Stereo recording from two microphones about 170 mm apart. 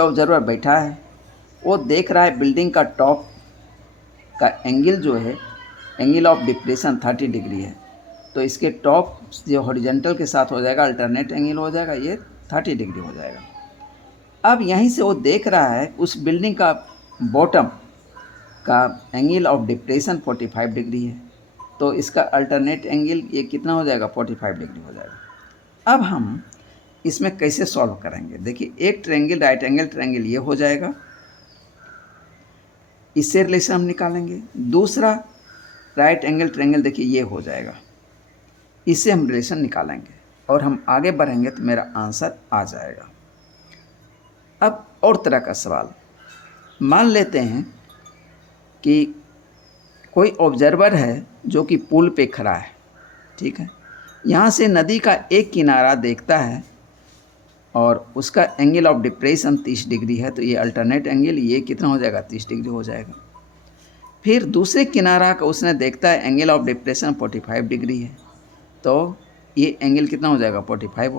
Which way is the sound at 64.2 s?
50° left (ahead or behind).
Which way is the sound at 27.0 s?
50° left (ahead or behind).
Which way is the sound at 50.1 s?
55° left (ahead or behind).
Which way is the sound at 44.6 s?
55° left (ahead or behind).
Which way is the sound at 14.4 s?
35° left (ahead or behind).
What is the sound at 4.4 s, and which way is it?
Speech, 35° left (ahead or behind).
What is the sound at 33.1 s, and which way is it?
Speech, 45° left (ahead or behind).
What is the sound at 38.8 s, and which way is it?
Speech, 50° left (ahead or behind).